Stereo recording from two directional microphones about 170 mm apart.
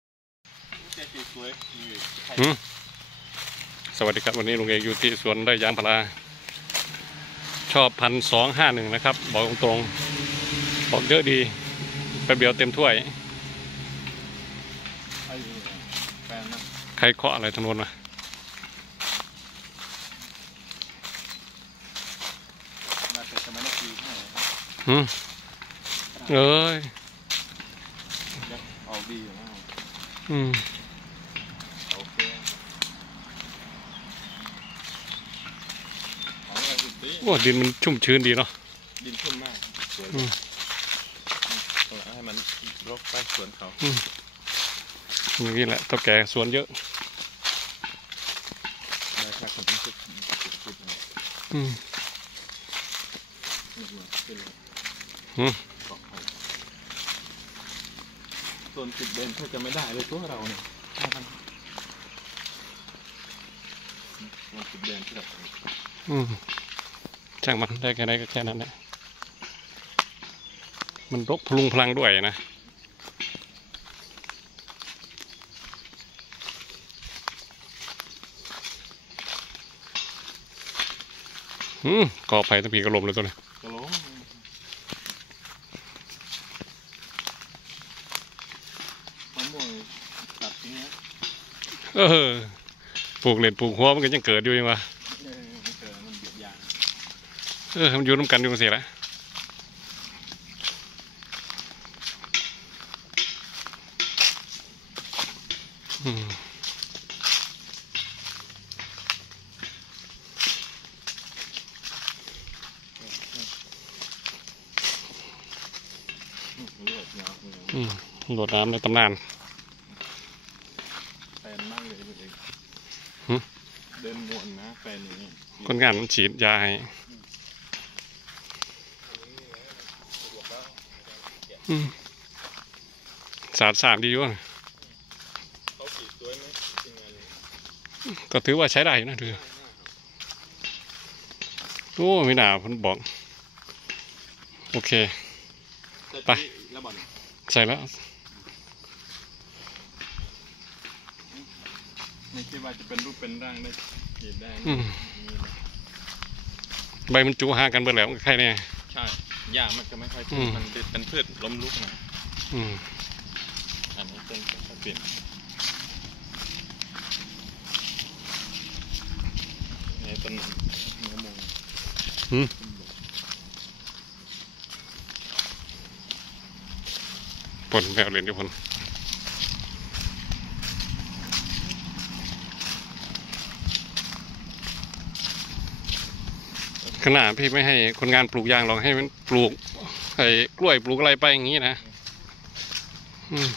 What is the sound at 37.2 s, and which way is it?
Speech, 15° right (ahead or behind).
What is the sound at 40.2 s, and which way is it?
Speech, 25° left (ahead or behind).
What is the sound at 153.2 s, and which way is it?
Speech, 60° right (ahead or behind).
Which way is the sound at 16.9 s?
10° right (ahead or behind).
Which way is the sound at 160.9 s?
35° right (ahead or behind).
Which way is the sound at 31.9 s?
Centre (ahead or behind).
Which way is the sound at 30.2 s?
10° left (ahead or behind).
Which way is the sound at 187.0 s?
10° right (ahead or behind).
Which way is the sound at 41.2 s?
Centre (ahead or behind).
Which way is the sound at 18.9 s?
5° right (ahead or behind).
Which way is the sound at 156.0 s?
5° right (ahead or behind).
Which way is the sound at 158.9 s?
40° right (ahead or behind).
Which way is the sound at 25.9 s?
5° right (ahead or behind).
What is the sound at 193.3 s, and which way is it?
Speech, 20° right (ahead or behind).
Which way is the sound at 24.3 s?
10° right (ahead or behind).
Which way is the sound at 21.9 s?
Centre (ahead or behind).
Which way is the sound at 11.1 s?
5° left (ahead or behind).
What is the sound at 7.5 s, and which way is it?
Speech, centre (ahead or behind).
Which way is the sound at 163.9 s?
50° right (ahead or behind).